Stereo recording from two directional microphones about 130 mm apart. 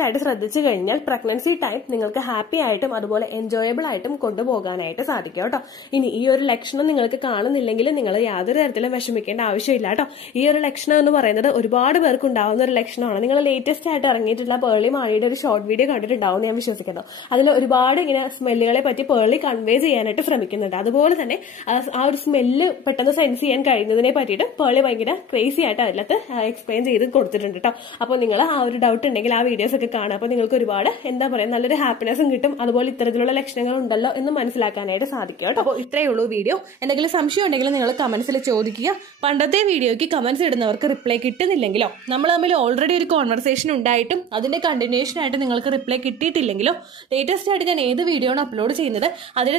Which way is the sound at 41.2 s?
50° right (ahead or behind).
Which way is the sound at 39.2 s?
55° right (ahead or behind).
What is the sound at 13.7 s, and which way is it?
A woman's voice, 45° left (ahead or behind).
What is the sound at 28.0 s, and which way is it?
A woman's voice, 40° left (ahead or behind).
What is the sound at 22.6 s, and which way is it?
A woman's voice, 30° left (ahead or behind).